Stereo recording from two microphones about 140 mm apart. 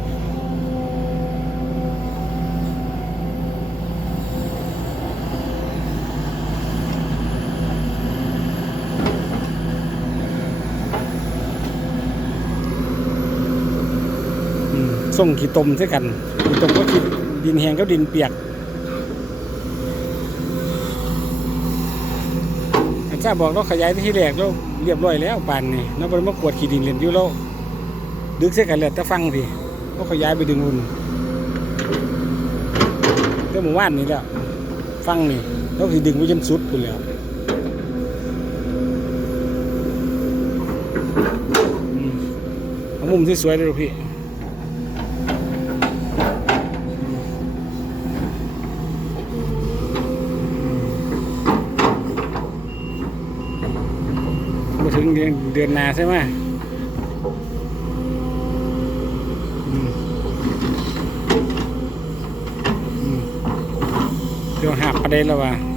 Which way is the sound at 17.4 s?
20° left (ahead or behind).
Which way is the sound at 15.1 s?
20° left (ahead or behind).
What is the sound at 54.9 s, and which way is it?
Speech, 10° left (ahead or behind).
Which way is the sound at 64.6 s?
Centre (ahead or behind).